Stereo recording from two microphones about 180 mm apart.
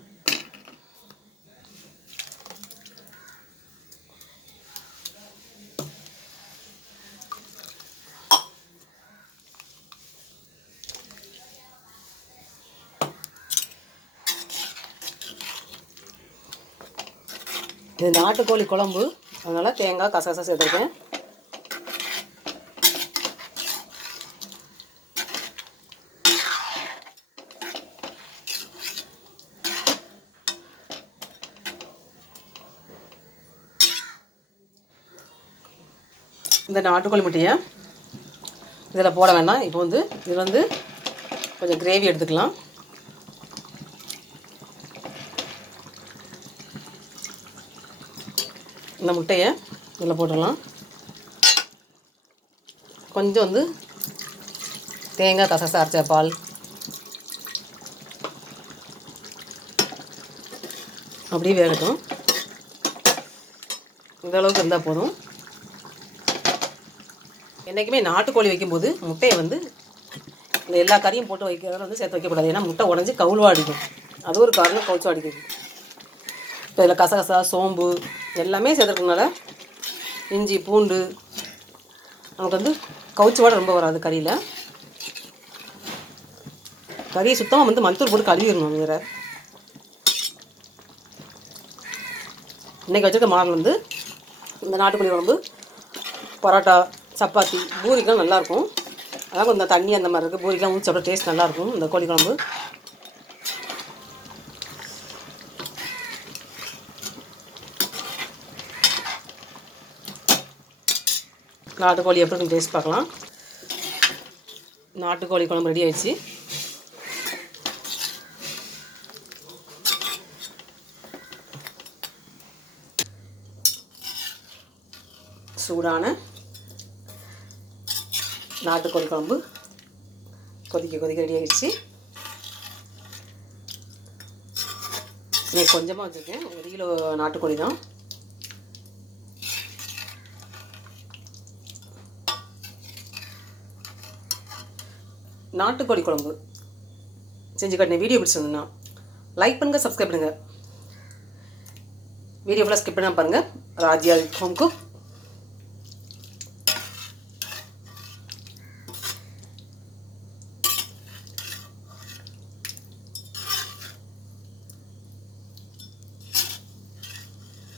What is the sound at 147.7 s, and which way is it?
A woman's voice, 5° right (ahead or behind).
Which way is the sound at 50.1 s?
15° right (ahead or behind).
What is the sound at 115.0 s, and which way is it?
Speech, 30° right (ahead or behind).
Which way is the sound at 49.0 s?
Centre (ahead or behind).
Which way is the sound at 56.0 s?
5° right (ahead or behind).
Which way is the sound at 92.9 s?
5° right (ahead or behind).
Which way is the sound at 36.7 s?
Centre (ahead or behind).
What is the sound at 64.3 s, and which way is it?
Speech, 5° left (ahead or behind).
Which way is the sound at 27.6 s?
10° right (ahead or behind).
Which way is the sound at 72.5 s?
10° right (ahead or behind).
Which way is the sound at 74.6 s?
5° right (ahead or behind).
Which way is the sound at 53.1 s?
Centre (ahead or behind).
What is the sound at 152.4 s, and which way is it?
A woman's voice, 5° right (ahead or behind).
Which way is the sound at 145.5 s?
10° right (ahead or behind).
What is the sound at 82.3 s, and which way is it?
Speech, 5° right (ahead or behind).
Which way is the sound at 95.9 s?
10° right (ahead or behind).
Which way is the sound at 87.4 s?
20° right (ahead or behind).